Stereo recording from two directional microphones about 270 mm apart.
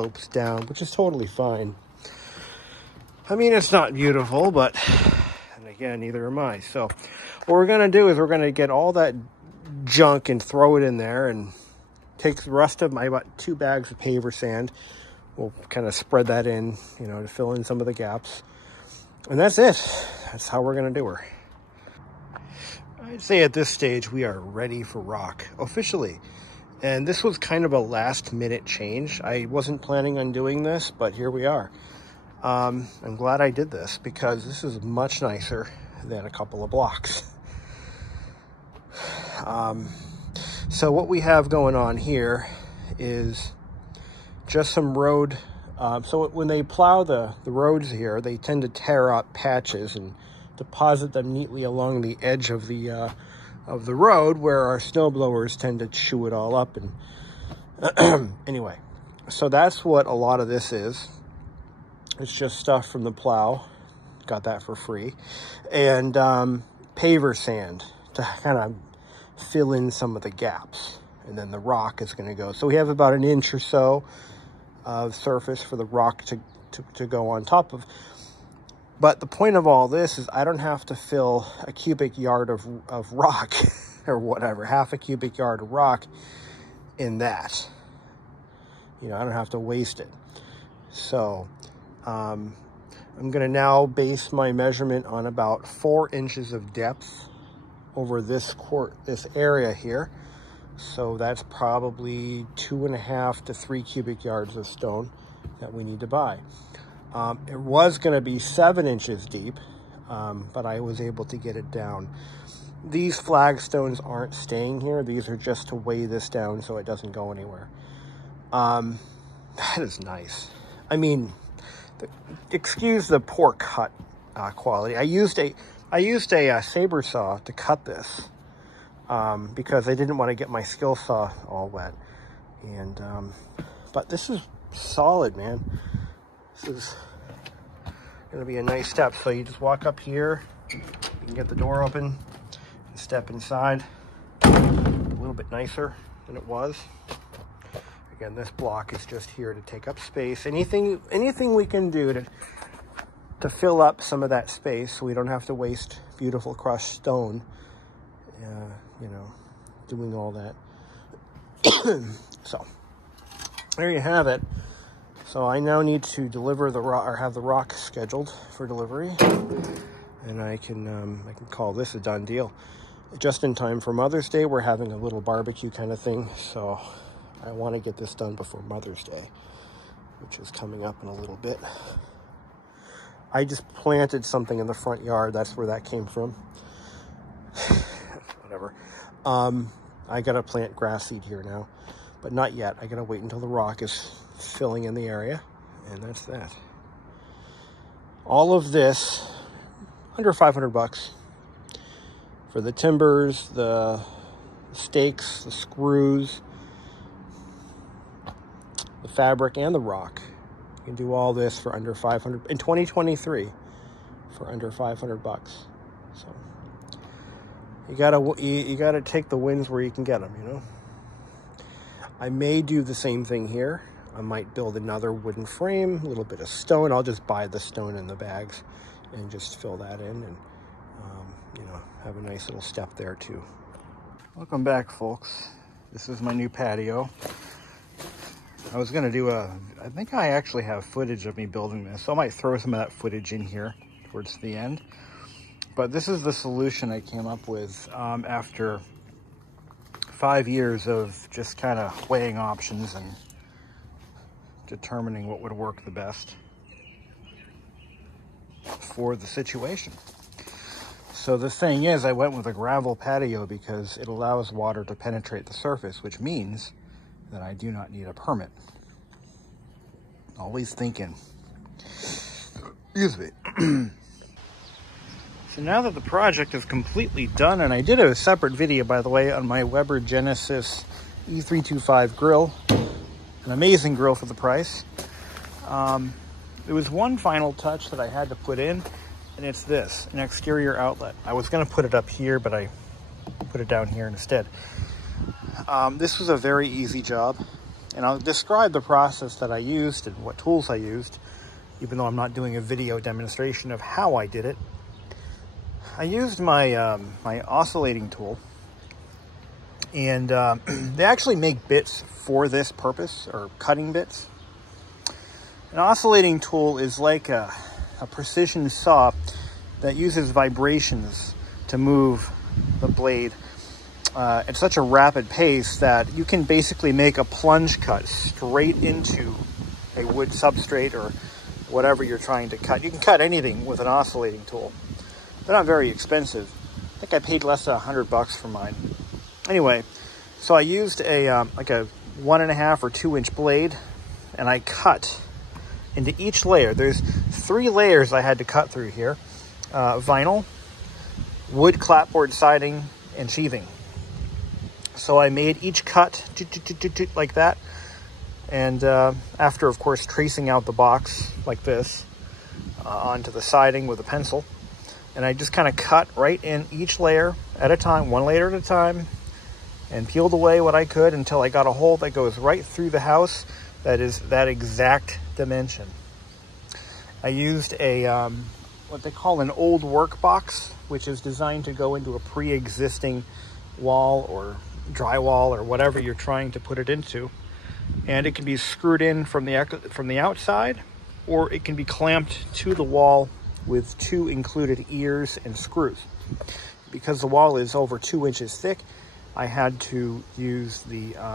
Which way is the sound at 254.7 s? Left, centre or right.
Centre.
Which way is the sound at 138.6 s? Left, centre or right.
Centre.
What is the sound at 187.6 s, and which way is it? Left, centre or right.
Snort, centre.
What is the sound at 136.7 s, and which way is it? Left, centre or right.
Speech, centre.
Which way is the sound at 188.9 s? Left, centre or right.
Centre.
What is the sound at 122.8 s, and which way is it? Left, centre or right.
Speech, centre.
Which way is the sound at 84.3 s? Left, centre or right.
Centre.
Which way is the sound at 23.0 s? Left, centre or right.
Centre.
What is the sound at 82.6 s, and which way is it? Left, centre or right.
Speech, right.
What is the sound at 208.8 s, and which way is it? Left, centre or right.
Speech, centre.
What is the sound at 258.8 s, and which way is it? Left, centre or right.
Speech, centre.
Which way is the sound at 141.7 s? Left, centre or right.
Centre.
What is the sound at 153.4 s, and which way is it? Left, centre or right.
Speech, centre.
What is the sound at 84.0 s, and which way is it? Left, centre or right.
Speech, centre.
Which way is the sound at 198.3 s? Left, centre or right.
Centre.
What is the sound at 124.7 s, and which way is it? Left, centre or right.
Speech, centre.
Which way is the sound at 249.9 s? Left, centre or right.
Centre.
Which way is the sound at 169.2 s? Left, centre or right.
Right.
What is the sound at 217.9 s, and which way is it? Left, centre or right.
Speech, centre.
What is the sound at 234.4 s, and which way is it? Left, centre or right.
Speech, centre.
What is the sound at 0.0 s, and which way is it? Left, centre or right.
Speech, centre.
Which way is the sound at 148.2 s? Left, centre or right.
Centre.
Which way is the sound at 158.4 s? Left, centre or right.
Centre.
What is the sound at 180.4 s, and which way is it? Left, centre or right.
Speech, centre.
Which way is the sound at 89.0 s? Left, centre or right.
Centre.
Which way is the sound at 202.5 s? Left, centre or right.
Centre.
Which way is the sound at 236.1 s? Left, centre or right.
Centre.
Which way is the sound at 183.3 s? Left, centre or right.
Centre.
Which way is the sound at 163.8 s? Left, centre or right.
Centre.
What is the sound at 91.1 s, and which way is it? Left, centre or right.
Speech, centre.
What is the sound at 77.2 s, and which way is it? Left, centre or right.
Speech, centre.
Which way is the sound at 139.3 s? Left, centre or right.
Centre.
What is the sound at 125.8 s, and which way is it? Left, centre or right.
Speech, centre.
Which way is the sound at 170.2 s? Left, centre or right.
Centre.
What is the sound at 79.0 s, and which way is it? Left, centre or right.
Speech, centre.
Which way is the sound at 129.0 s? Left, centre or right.
Centre.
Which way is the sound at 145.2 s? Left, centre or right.
Centre.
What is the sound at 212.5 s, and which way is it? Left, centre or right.
Speech, centre.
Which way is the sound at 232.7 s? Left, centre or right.
Centre.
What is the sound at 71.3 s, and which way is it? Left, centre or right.
Speech, centre.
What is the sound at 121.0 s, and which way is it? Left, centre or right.
Speech, centre.